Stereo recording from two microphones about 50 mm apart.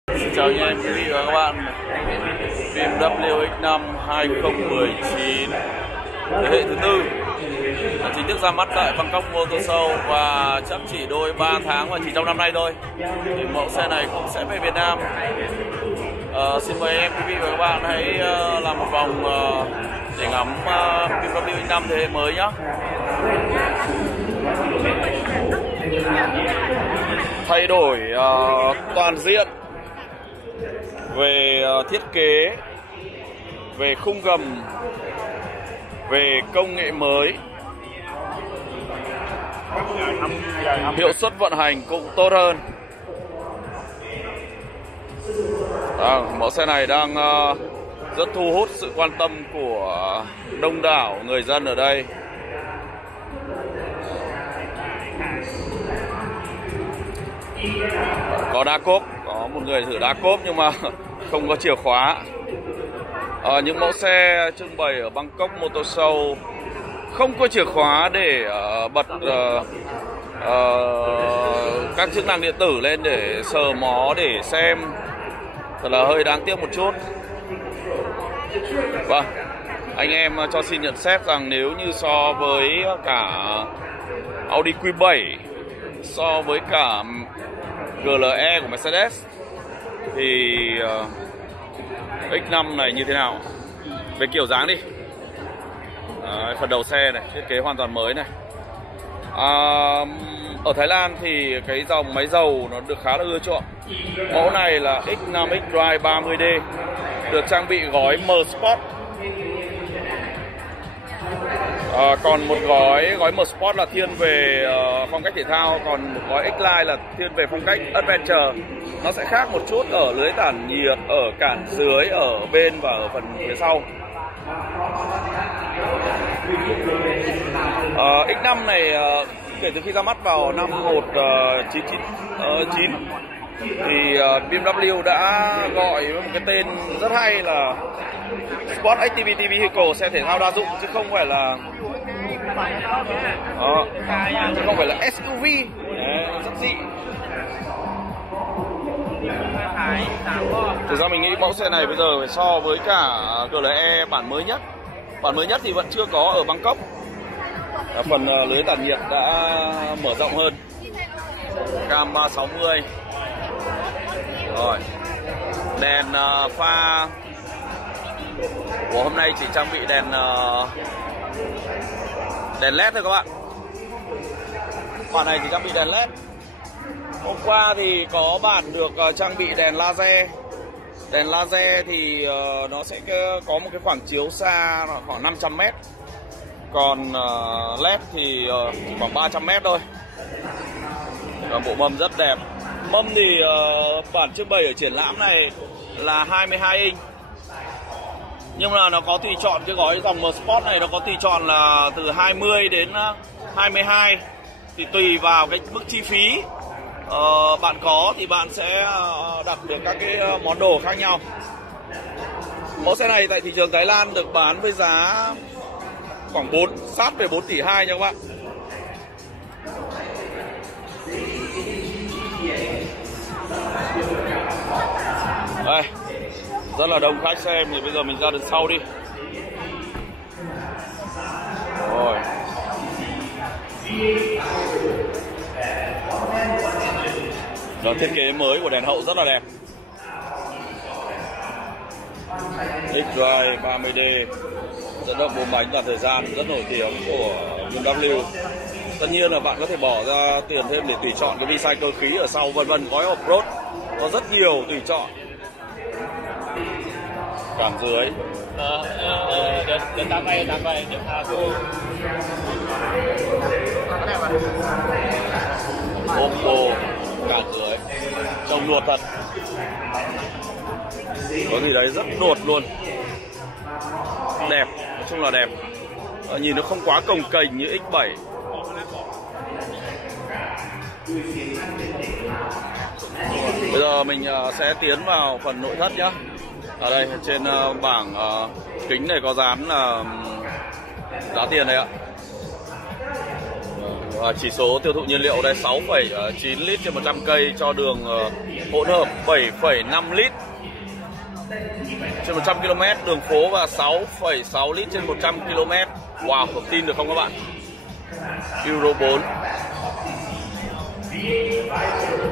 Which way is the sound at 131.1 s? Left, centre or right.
Right.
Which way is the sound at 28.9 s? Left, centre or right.
Right.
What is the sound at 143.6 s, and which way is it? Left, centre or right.
Speech, right.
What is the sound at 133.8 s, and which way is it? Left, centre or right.
Speech, right.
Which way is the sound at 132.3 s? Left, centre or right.
Right.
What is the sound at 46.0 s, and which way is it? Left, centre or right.
Speech, right.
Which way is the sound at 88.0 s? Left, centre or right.
Right.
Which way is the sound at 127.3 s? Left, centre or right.
Right.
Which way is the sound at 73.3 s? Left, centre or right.
Centre.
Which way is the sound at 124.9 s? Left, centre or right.
Right.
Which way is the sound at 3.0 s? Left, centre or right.
Right.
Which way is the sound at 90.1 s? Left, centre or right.
Right.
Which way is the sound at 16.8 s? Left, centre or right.
Right.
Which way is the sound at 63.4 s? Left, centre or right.
Right.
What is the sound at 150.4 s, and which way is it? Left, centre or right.
Speech, right.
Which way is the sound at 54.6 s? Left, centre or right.
Centre.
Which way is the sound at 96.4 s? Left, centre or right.
Right.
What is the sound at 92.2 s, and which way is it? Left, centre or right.
Speech, right.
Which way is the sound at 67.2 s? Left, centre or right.
Centre.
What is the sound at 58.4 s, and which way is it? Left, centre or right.
Speech, right.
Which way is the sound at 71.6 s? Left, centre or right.
Centre.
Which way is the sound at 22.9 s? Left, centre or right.
Centre.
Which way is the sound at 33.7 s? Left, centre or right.
Right.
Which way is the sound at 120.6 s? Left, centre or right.
Right.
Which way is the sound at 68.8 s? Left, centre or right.
Right.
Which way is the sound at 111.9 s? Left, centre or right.
Right.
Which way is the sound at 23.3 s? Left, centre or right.
Right.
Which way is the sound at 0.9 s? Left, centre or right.
Right.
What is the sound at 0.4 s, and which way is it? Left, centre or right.
Speech, right.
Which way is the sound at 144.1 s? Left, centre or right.
Right.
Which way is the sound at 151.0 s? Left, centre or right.
Right.